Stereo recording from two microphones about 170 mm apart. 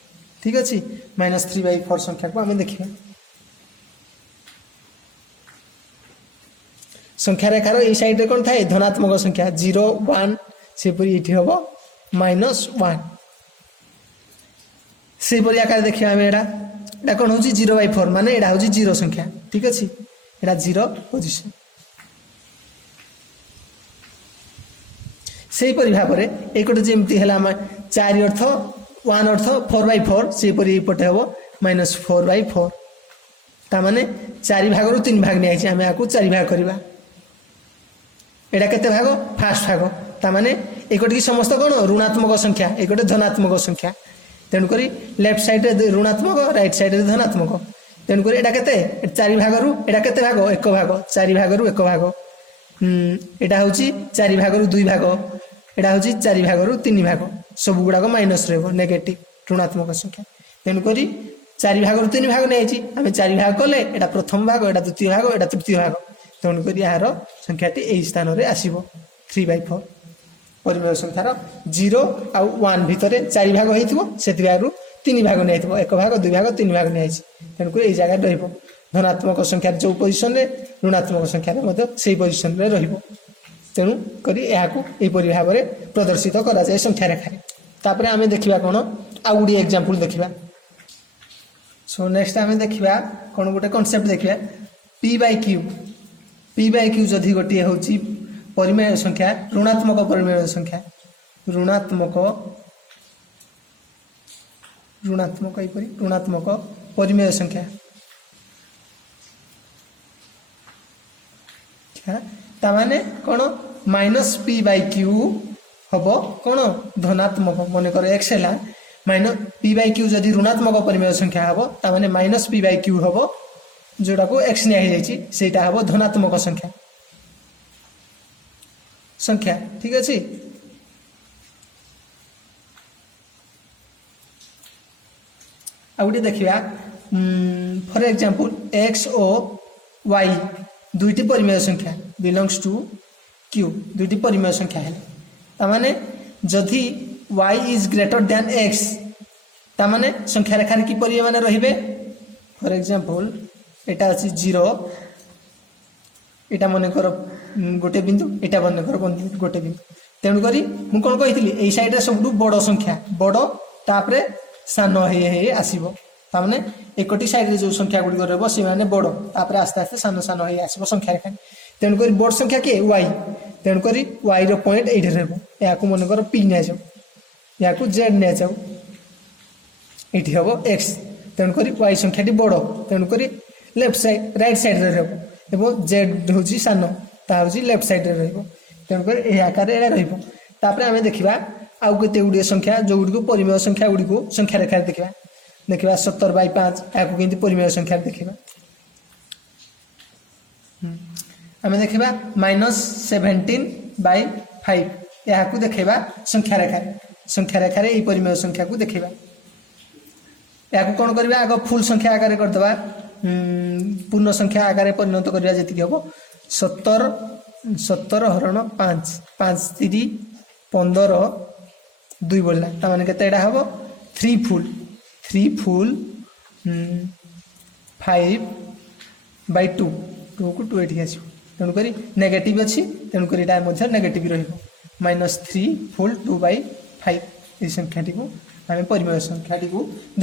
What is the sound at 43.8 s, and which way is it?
A woman's voice, 55° left (ahead or behind).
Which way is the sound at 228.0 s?
60° left (ahead or behind).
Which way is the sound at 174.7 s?
50° left (ahead or behind).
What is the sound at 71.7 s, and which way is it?
A man's voice, 45° left (ahead or behind).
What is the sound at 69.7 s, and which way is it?
A man's voice, 50° left (ahead or behind).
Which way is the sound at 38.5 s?
55° left (ahead or behind).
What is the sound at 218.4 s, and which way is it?
A man's voice, 60° left (ahead or behind).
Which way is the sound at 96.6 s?
55° left (ahead or behind).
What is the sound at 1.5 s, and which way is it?
Speech, 25° left (ahead or behind).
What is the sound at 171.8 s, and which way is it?
Speech, 55° left (ahead or behind).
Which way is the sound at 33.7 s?
55° left (ahead or behind).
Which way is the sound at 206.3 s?
45° left (ahead or behind).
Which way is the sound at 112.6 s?
55° left (ahead or behind).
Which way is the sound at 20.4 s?
55° left (ahead or behind).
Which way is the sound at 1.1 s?
45° left (ahead or behind).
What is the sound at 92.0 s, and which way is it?
Speech, 55° left (ahead or behind).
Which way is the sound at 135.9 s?
45° left (ahead or behind).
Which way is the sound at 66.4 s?
50° left (ahead or behind).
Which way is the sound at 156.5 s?
45° left (ahead or behind).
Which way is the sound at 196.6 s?
55° left (ahead or behind).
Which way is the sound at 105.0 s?
60° left (ahead or behind).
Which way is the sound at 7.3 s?
40° left (ahead or behind).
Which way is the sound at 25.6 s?
65° left (ahead or behind).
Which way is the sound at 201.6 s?
60° left (ahead or behind).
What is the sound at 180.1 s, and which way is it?
A man's voice, 50° left (ahead or behind).